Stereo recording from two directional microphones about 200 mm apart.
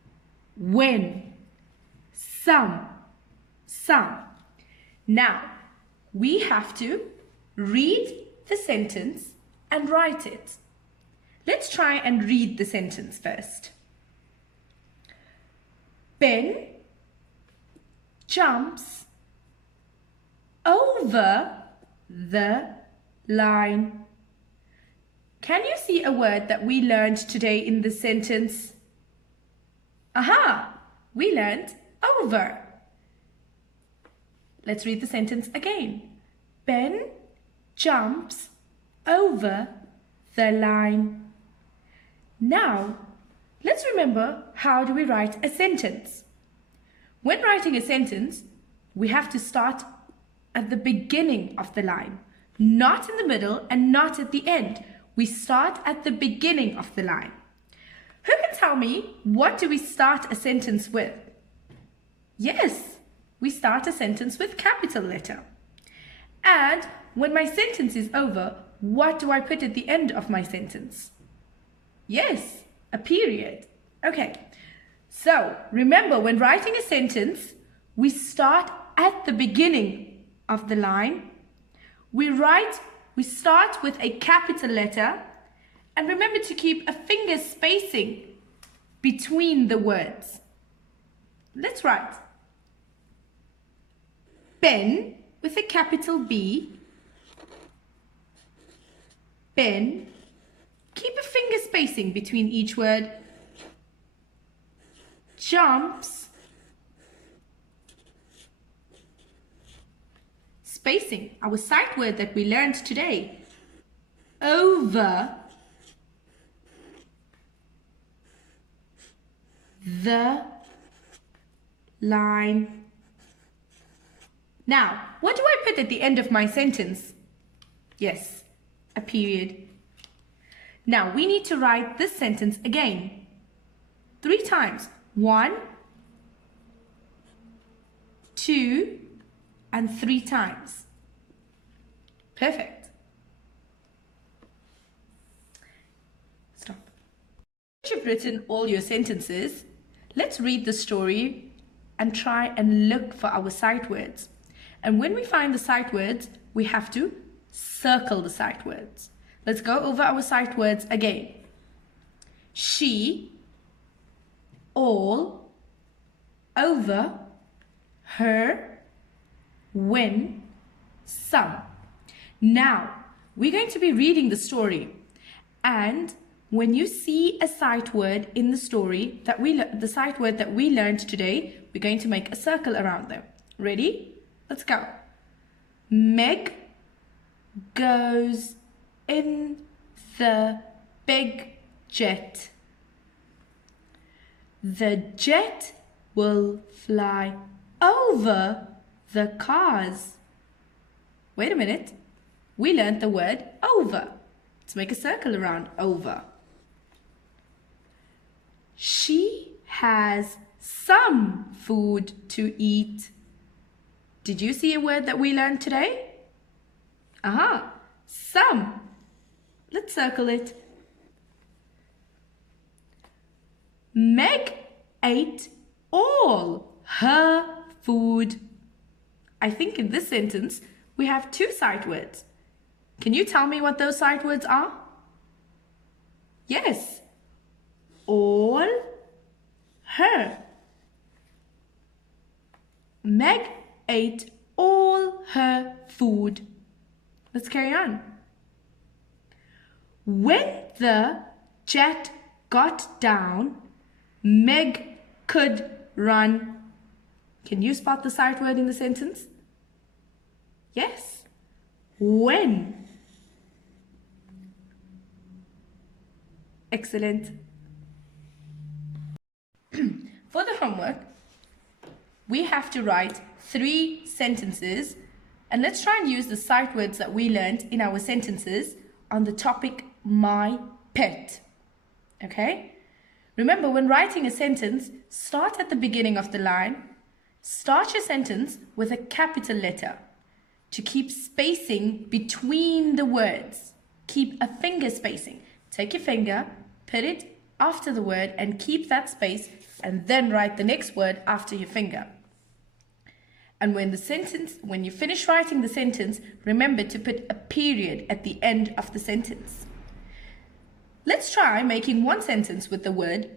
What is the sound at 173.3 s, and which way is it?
A woman's voice, 50° left (ahead or behind).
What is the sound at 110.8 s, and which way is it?
A woman's voice, 50° right (ahead or behind).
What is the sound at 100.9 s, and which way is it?
A woman's voice, 50° right (ahead or behind).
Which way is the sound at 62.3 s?
45° right (ahead or behind).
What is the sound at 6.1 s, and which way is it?
A woman's voice, 45° right (ahead or behind).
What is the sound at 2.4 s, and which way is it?
A woman's voice, 50° right (ahead or behind).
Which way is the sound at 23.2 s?
50° right (ahead or behind).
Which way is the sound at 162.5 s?
50° left (ahead or behind).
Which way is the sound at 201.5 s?
45° left (ahead or behind).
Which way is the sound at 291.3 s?
40° right (ahead or behind).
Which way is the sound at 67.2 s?
50° right (ahead or behind).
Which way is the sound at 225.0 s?
45° left (ahead or behind).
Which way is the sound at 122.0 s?
50° right (ahead or behind).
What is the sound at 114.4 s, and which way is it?
A woman's voice, 50° right (ahead or behind).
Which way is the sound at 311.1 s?
45° right (ahead or behind).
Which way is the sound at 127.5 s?
50° right (ahead or behind).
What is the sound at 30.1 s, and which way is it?
A woman's voice, 45° right (ahead or behind).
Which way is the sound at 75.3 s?
50° right (ahead or behind).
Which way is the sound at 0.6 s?
50° right (ahead or behind).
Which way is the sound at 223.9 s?
45° left (ahead or behind).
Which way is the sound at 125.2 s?
50° right (ahead or behind).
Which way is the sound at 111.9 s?
50° right (ahead or behind).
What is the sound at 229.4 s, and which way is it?
A woman's voice, 45° left (ahead or behind).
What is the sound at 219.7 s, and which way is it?
A woman's voice, 45° left (ahead or behind).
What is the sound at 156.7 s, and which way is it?
Speech, 50° left (ahead or behind).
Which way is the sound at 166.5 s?
50° left (ahead or behind).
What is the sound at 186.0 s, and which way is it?
A woman's voice, 45° left (ahead or behind).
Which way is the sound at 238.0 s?
45° left (ahead or behind).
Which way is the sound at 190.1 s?
45° left (ahead or behind).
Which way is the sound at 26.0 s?
50° right (ahead or behind).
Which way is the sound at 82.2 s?
50° right (ahead or behind).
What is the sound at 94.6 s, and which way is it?
A woman's voice, 50° right (ahead or behind).